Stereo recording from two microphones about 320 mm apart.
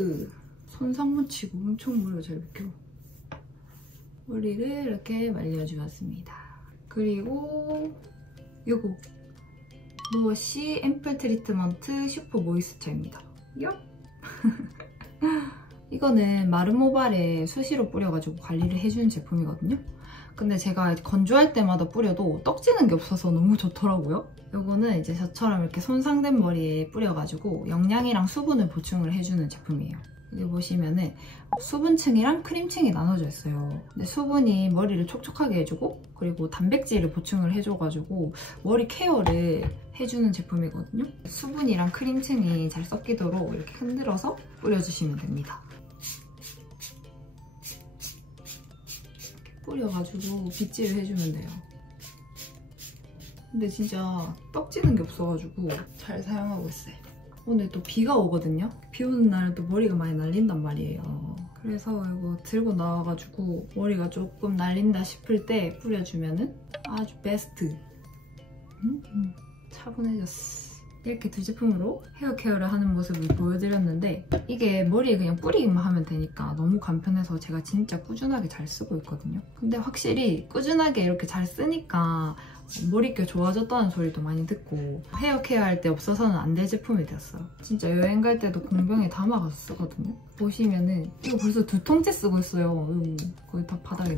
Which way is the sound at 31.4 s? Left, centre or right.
Centre.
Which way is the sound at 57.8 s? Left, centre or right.
Centre.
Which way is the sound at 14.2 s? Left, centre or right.
Centre.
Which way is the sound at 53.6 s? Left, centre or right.
Centre.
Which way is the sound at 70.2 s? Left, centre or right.
Left.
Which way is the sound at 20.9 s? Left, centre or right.
Centre.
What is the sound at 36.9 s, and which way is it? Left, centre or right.
Speech, centre.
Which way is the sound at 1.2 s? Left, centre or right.
Centre.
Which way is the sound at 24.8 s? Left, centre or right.
Centre.